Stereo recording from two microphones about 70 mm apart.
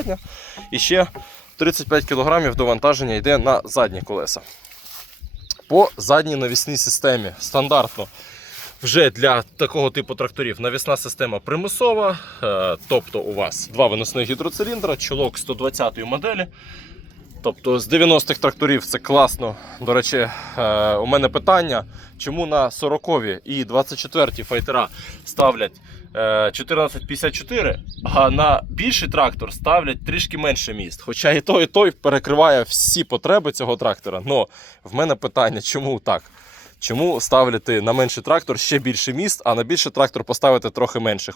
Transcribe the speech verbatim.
І ще тридцять п'ять кілограмів довантаження йде на задні колеса. По задній навісній системі стандартно вже для такого типу тракторів навісна система примусова, тобто у вас два виносних гідроциліндра, чолок сто двадцятої моделі. Тобто з дев'яностих тракторів це класно. До речі, у мене питання, чому на сорокові і двадцять четверті файтера ставлять чотирнадцять п'ятдесят чотири, а на більший трактор ставлять трішки менше міст. Хоча і той, і той перекриває всі потреби цього трактора. Но в мене питання, чому так? Чому ставити на менший трактор ще більше міст, а на більший трактор поставити трохи менше?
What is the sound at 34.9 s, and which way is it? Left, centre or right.
Speech, left.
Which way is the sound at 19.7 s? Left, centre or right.
Left.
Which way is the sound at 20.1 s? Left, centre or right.
Left.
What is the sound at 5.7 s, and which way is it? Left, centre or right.
Speech, left.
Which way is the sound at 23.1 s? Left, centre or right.
Left.